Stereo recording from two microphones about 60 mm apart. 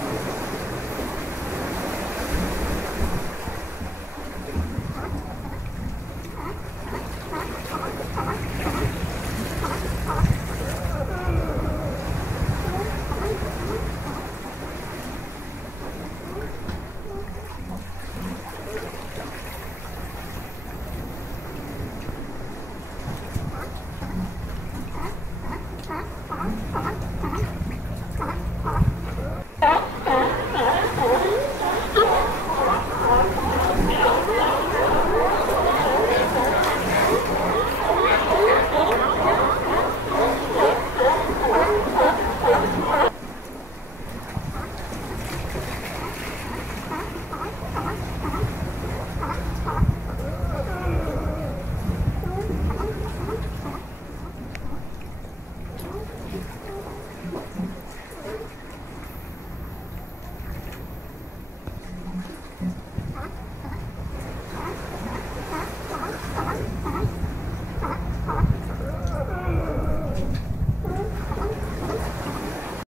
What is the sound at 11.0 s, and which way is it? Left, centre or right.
Vehicle, centre.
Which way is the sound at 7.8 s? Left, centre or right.
Centre.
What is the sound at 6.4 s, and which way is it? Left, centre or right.
Dog, centre.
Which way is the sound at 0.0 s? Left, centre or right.
Right.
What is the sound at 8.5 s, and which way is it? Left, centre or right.
Boat, centre.